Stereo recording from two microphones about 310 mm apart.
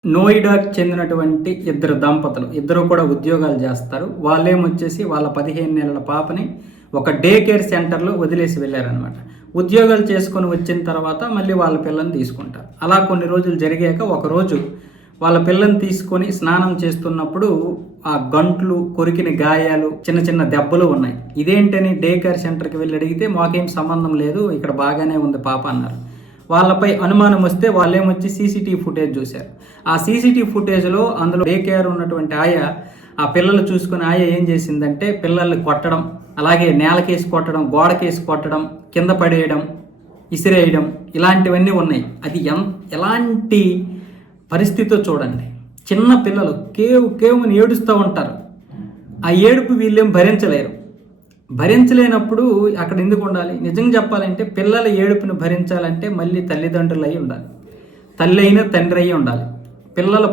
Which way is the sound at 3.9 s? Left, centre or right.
Left.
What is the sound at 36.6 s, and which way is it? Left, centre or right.
Speech, left.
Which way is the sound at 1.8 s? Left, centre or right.
Left.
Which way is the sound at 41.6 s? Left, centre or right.
Left.